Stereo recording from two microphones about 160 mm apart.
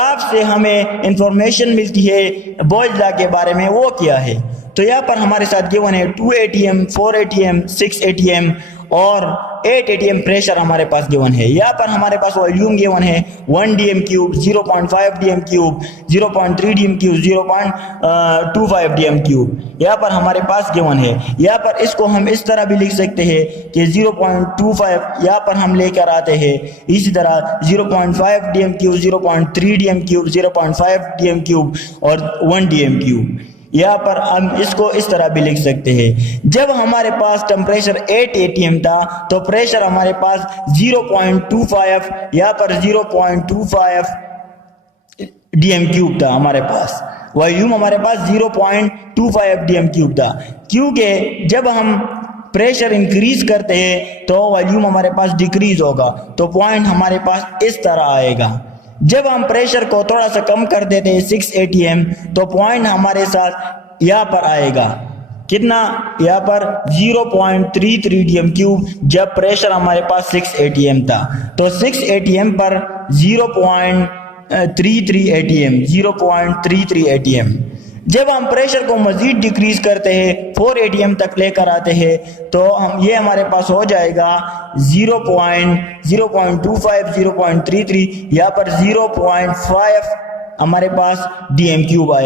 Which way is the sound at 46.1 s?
55° left (ahead or behind).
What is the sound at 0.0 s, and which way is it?
A man's voice, 50° left (ahead or behind).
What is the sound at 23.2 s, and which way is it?
A man's voice, 55° left (ahead or behind).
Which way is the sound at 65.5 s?
45° left (ahead or behind).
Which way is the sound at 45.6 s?
60° left (ahead or behind).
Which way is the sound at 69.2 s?
45° left (ahead or behind).